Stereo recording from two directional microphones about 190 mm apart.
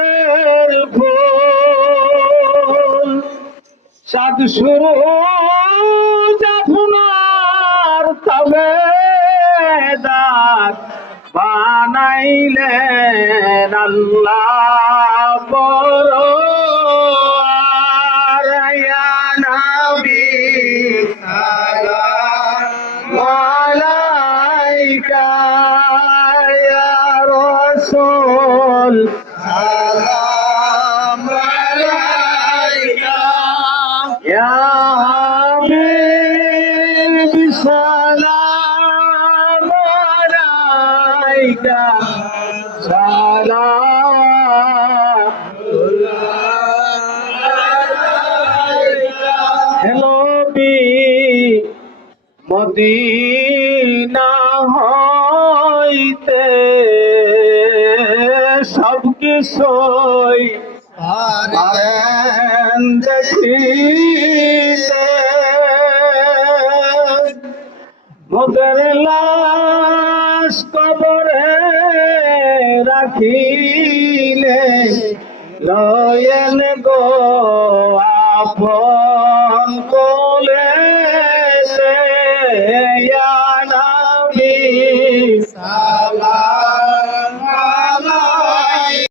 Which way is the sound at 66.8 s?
40° right (ahead or behind).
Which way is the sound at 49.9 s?
45° right (ahead or behind).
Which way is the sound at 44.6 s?
55° right (ahead or behind).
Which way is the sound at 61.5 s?
25° right (ahead or behind).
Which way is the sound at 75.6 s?
25° right (ahead or behind).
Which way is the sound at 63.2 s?
30° right (ahead or behind).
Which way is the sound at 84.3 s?
30° right (ahead or behind).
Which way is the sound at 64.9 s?
35° right (ahead or behind).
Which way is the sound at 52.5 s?
45° right (ahead or behind).